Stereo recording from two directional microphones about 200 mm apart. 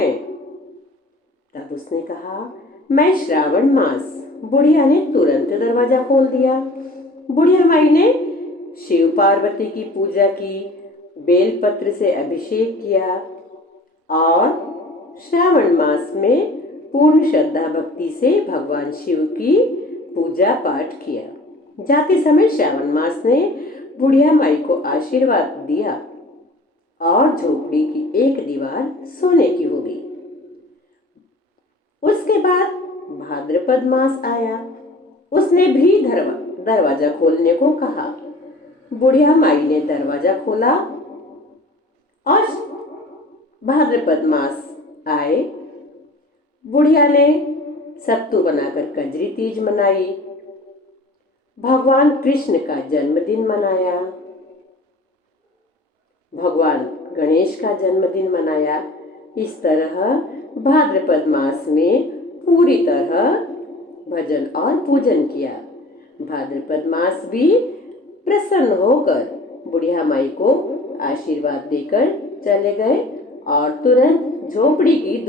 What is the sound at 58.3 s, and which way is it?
A woman's voice, 45° left (ahead or behind).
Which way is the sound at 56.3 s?
40° left (ahead or behind).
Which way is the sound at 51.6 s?
70° left (ahead or behind).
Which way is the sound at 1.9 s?
40° left (ahead or behind).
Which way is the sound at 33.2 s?
45° left (ahead or behind).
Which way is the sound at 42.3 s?
45° left (ahead or behind).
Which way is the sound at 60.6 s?
45° left (ahead or behind).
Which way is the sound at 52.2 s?
45° left (ahead or behind).